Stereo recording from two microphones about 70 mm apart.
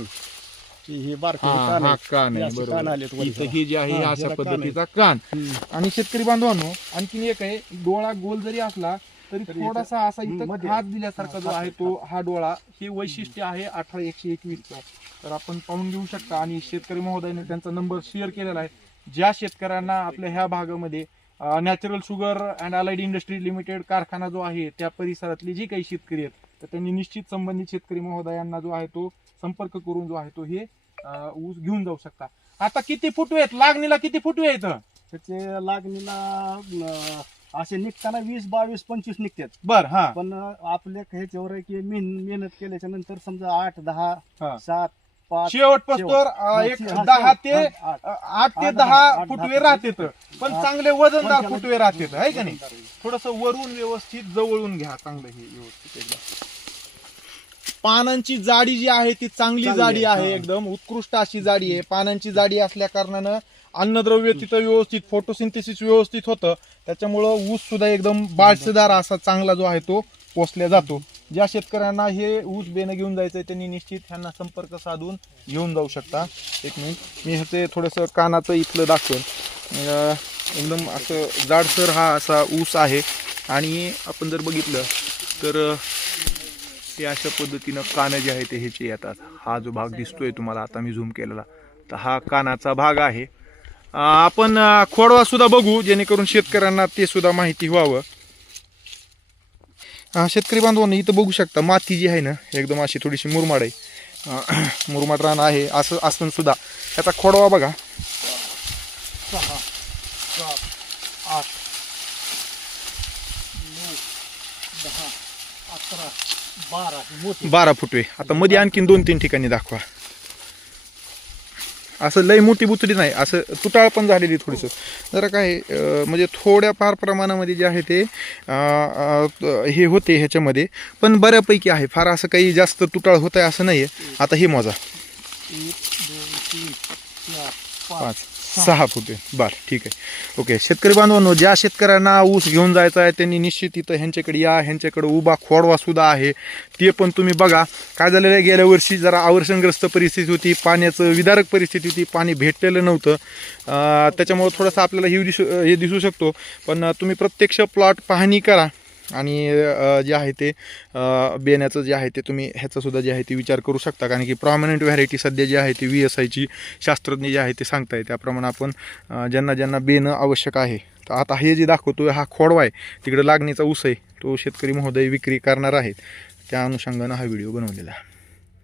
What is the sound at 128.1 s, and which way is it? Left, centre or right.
Speech, centre.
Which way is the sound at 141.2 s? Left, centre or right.
Right.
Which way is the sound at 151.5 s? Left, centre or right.
Centre.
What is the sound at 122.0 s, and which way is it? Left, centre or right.
Speech, right.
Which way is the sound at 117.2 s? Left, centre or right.
Centre.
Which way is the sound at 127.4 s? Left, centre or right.
Right.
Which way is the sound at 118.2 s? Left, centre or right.
Right.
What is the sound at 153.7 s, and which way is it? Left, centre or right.
Speech, centre.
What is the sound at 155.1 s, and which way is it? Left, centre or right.
Speech, right.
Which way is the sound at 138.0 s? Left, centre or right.
Right.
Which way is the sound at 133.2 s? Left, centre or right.
Centre.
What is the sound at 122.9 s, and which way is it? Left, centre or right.
Speech, centre.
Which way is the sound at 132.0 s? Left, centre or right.
Centre.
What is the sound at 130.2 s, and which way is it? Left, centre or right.
Speech, centre.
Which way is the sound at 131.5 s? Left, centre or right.
Left.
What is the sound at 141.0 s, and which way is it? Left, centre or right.
Speech, right.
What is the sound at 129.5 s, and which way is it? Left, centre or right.
Speech, centre.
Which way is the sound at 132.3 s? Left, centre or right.
Centre.